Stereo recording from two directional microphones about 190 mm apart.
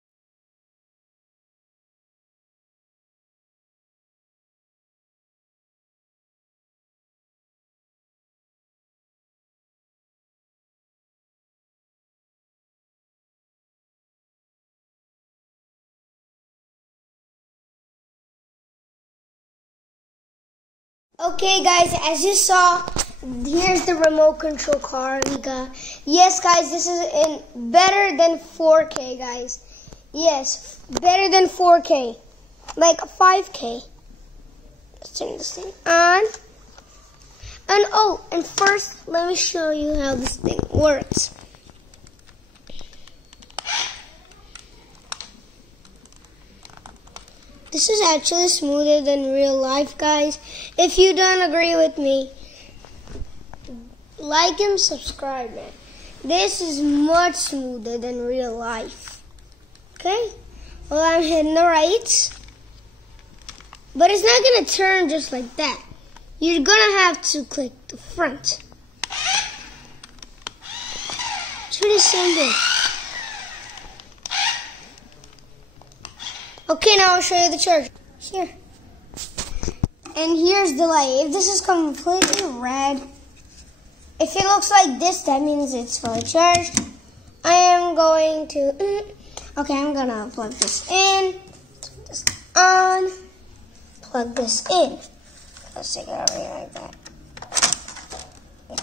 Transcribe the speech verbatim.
Okay guys, as you saw, here's the remote control car we got. Yes guys, this is in better than four K guys. Yes, better than four K. Like five K. Let's turn this thing on. And oh, and first let me show you how this thing works. This is actually smoother than real life, guys. If you don't agree with me, like and subscribe, man. This is much smoother than real life. Okay? Well, I'm hitting the right. But it's not going to turn just like that. You're going to have to click the front. It's pretty simple. Okay, now I'll show you the charger. Here. And here's the light. If this is completely red, if it looks like this, that means it's fully charged. I am going to, okay, I'm gonna plug this in, turn this on, plug this in. Let's take it over here like that.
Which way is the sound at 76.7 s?
5° right (ahead or behind).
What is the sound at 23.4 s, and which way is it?
A child's voice, 10° left (ahead or behind).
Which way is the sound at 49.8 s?
45° right (ahead or behind).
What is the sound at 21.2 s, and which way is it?
A child's voice, centre (ahead or behind).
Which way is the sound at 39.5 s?
5° left (ahead or behind).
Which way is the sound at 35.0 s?
Centre (ahead or behind).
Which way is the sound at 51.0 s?
20° right (ahead or behind).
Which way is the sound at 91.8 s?
5° left (ahead or behind).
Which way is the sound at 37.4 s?
5° left (ahead or behind).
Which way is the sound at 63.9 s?
5° right (ahead or behind).